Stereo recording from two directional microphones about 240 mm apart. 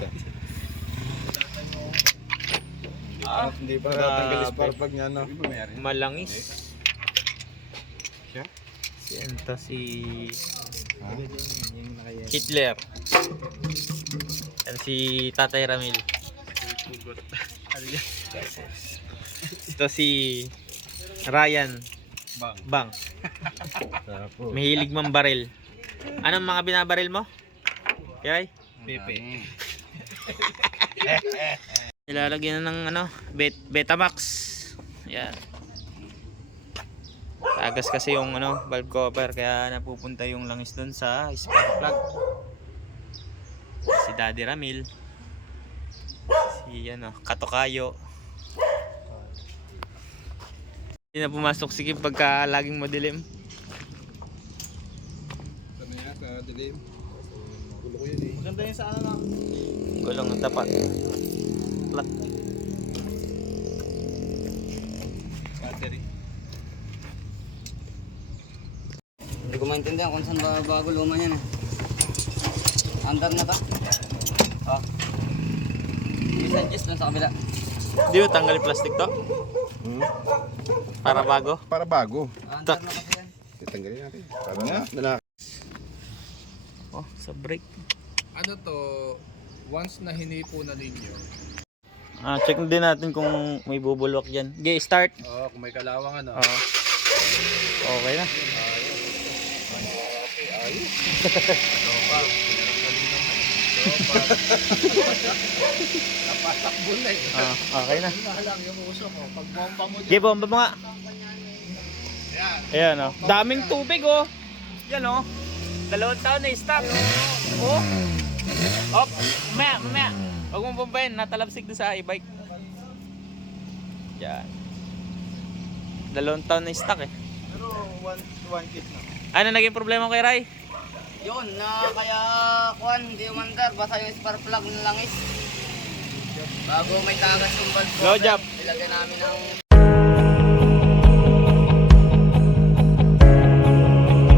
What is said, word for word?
Ah, hindi pa natanggal sparpag niya, no? Malangis. Siya? Si Enta si ah? Hitler. Yan si Tatay Ramil. Ito si Ryan Bang. Bang. Mahilig mambaril. Anong mga binabaril mo? Kaya? Pepe. Nilalagyan na ng ano, bet Betamax. Yan. Tagas kasi yung ano, valve cover kaya napupunta yung langis dun sa spark plug. Si Daddy Ramil. Si ano, Katokayo. Hindi na pumasok si Kim pagka laging madilim. Ano yan, sa dilim? Gulo ko yun eh. Maganda yun sa ano lang. Gulong ang tapat. Flat. Battery. Hindi ko maintindihan kung saan ba bago luma yan eh. Under na to. Oh. Isa-adjust lang sa kabila. Di ba tanggalin plastic to? Hmm? Para bago? Para bago. Under na kasi yan. Tanggalin natin. Para na. Oh, sa brake. Ano to? Once na hinipo na ninyo. Ah, check din natin kung may bubulwak diyan. Okay, start. Oh, kung may kalawang ano. Oo. Okay na. Okay, ayos. Lopal. Napatakbo na eh. Ah, okay na. Lang yung uso mo. Pag bomba mo. Okay, bomba mo nga. Ayan. Ayan oh. Daming tubig oh. Yan oh. Dalawang taon na i-stop. Oh. Op, mamaya, mamaya. Huwag mong bombayin, natalapsik doon sa e-bike. Yan. Dalawang taon na i-stock eh. Pero one, one kit na. Ano naging problema kay Ray? Yun, na kaya kuhan, hindi umandar. Basta yung spark plug ng langis. Bago may tagas yung valve cover, job. Ilagay namin ng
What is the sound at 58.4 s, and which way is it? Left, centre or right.
Speech, left.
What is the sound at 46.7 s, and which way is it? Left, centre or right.
Speech, centre.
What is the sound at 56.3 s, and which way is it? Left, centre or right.
Vehicle, left.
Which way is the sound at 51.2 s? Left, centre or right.
Centre.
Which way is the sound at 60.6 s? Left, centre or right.
Left.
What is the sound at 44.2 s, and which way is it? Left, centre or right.
Speech, centre.